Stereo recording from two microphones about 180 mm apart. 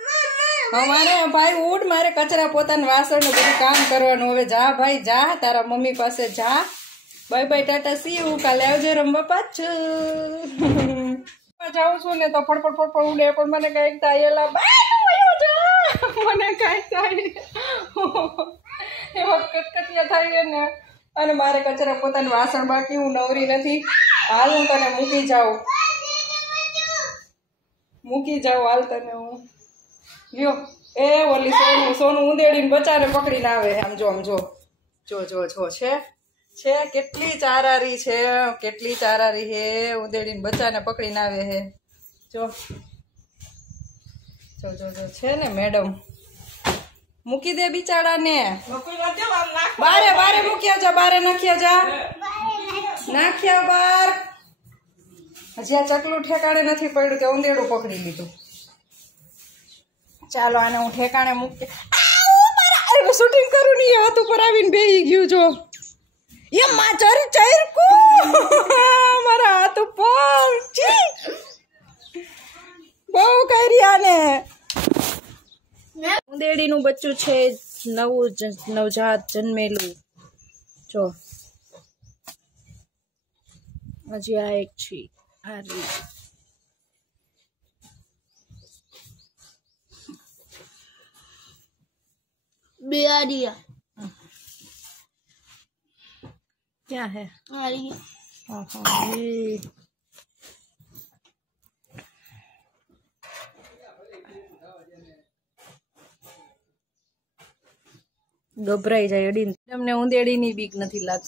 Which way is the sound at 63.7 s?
25° left (ahead or behind).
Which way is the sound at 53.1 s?
50° left (ahead or behind).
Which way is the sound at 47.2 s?
35° left (ahead or behind).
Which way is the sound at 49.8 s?
30° left (ahead or behind).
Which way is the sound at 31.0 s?
30° left (ahead or behind).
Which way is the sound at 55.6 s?
20° left (ahead or behind).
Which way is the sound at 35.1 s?
25° left (ahead or behind).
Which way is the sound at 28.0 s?
30° left (ahead or behind).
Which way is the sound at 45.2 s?
40° left (ahead or behind).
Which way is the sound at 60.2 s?
20° left (ahead or behind).